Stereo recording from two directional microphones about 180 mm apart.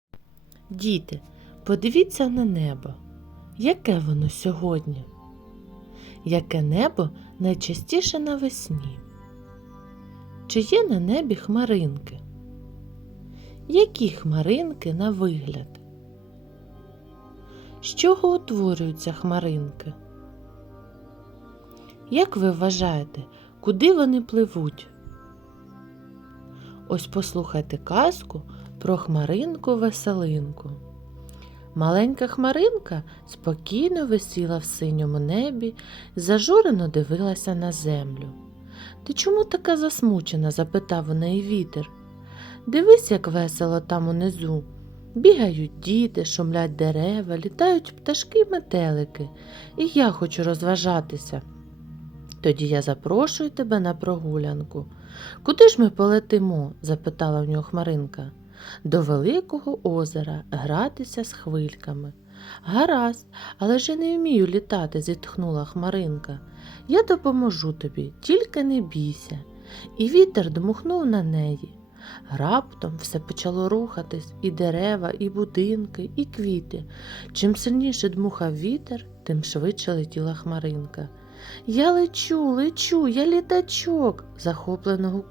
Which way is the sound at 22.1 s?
35° right (ahead or behind).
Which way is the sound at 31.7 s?
30° right (ahead or behind).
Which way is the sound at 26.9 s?
35° right (ahead or behind).